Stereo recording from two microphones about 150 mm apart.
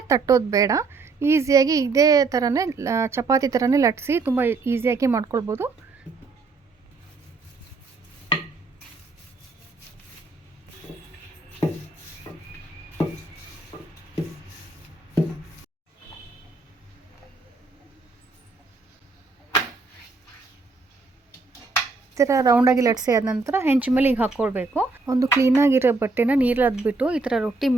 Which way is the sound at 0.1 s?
20° right (ahead or behind).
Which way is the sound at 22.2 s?
20° right (ahead or behind).